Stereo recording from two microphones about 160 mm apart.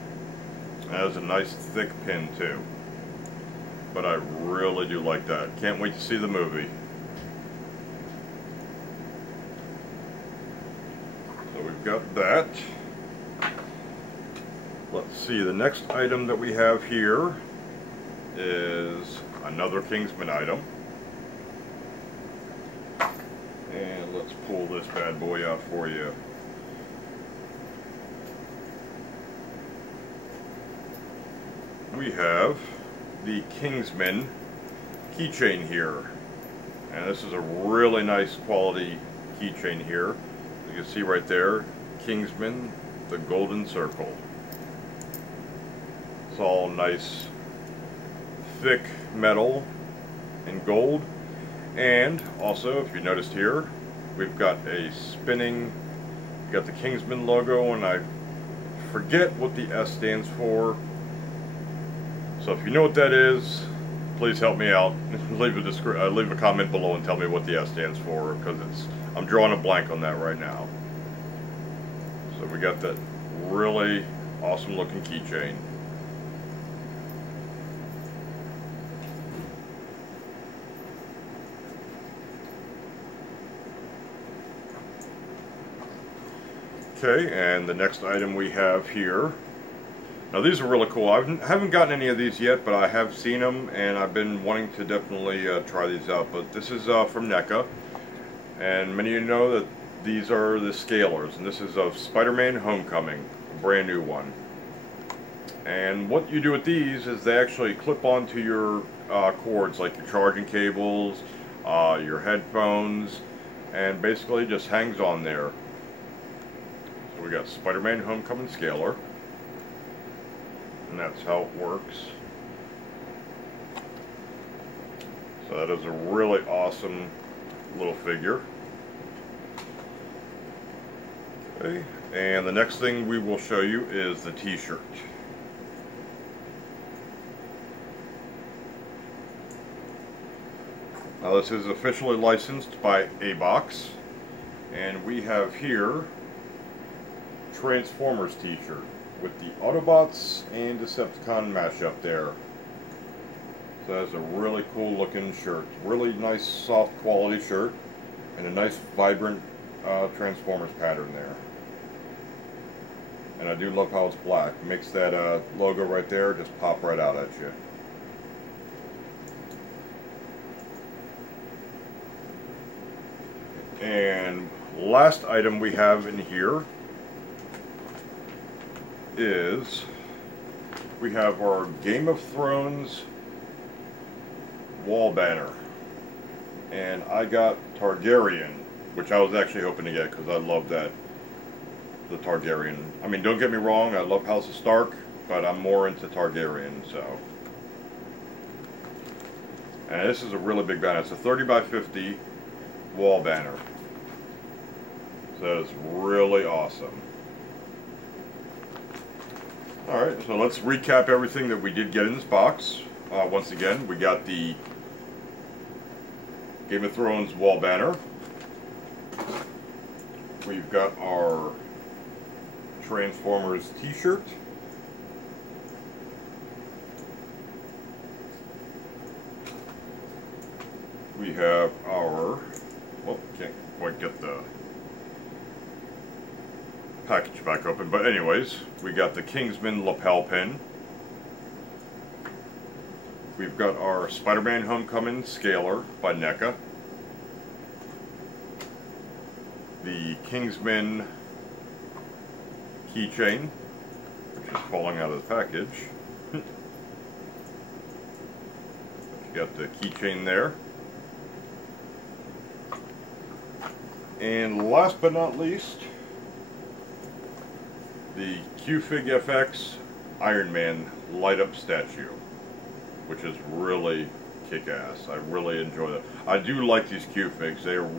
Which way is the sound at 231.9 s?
10° left (ahead or behind).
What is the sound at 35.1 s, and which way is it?
Speech, centre (ahead or behind).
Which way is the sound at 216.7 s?
5° left (ahead or behind).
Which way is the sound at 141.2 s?
5° left (ahead or behind).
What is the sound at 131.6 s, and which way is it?
Speech, 5° left (ahead or behind).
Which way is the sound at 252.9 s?
10° left (ahead or behind).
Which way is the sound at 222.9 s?
20° left (ahead or behind).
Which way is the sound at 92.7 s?
5° left (ahead or behind).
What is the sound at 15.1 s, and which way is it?
Speech, 10° left (ahead or behind).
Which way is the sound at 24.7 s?
15° left (ahead or behind).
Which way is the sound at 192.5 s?
Centre (ahead or behind).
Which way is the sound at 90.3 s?
5° left (ahead or behind).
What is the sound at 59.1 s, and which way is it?
Speech, 10° left (ahead or behind).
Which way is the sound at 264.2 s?
10° left (ahead or behind).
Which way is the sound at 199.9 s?
Centre (ahead or behind).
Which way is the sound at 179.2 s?
5° left (ahead or behind).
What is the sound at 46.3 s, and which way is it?
Air conditioning, centre (ahead or behind).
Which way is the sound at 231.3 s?
5° left (ahead or behind).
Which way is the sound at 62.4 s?
Centre (ahead or behind).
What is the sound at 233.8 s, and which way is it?
Air conditioning, 5° left (ahead or behind).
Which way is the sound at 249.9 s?
10° left (ahead or behind).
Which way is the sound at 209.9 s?
5° left (ahead or behind).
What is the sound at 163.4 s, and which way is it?
Speech, 25° left (ahead or behind).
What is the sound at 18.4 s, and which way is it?
Speech, 5° left (ahead or behind).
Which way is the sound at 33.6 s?
5° left (ahead or behind).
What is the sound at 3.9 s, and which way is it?
Speech, 5° left (ahead or behind).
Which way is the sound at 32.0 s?
5° left (ahead or behind).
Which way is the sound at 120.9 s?
5° right (ahead or behind).